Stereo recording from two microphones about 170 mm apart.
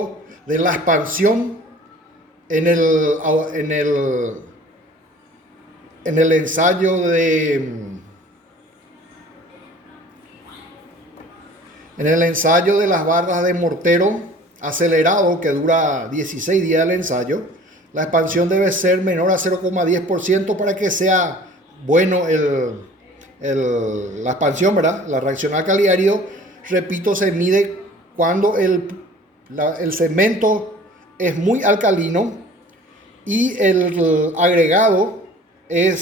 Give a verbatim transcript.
de la expansión en el, en el, en el ensayo de en el ensayo de las barras de mortero acelerado, que dura dieciséis días el ensayo. La expansión debe ser menor a cero coma diez por ciento para que sea bueno el, el, la expansión, ¿verdad? La reacción a Cagliari, repito, se mide cuando el, la, el cemento es muy alcalino y el agregado es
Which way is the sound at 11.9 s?
50° right (ahead or behind).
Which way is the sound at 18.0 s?
50° right (ahead or behind).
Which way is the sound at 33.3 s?
50° right (ahead or behind).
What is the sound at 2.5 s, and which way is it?
Speech, 50° right (ahead or behind).